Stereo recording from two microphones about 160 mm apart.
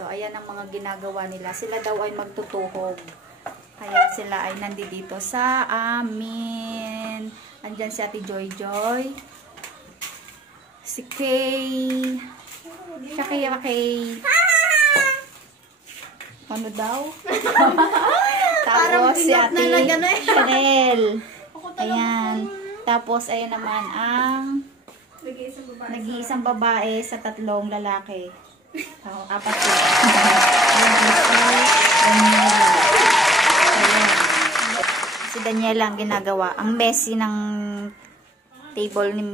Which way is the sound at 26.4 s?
40° right (ahead or behind).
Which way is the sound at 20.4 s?
35° right (ahead or behind).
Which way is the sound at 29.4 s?
Centre (ahead or behind).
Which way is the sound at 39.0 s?
5° left (ahead or behind).